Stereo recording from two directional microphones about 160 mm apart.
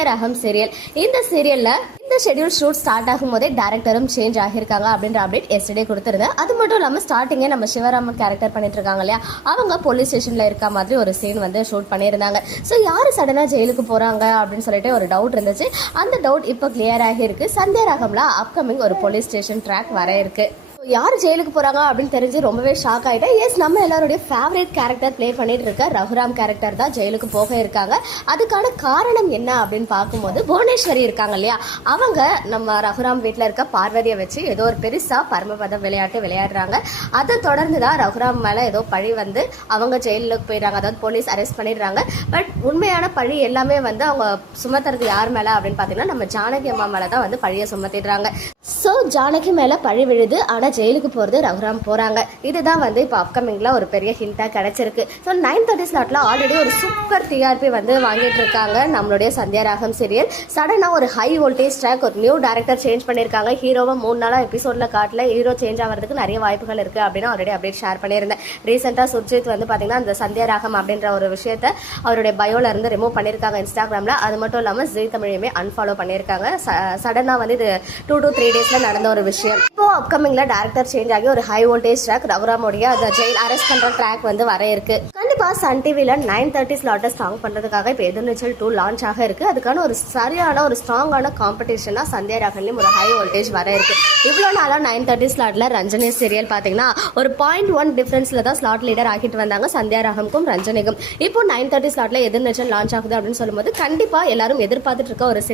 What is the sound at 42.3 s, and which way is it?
A woman's voice, 20° right (ahead or behind).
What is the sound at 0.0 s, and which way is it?
A woman's voice, 25° right (ahead or behind).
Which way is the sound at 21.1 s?
25° right (ahead or behind).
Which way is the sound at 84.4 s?
25° right (ahead or behind).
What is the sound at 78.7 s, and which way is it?
A child's voice, 25° right (ahead or behind).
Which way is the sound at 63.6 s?
5° right (ahead or behind).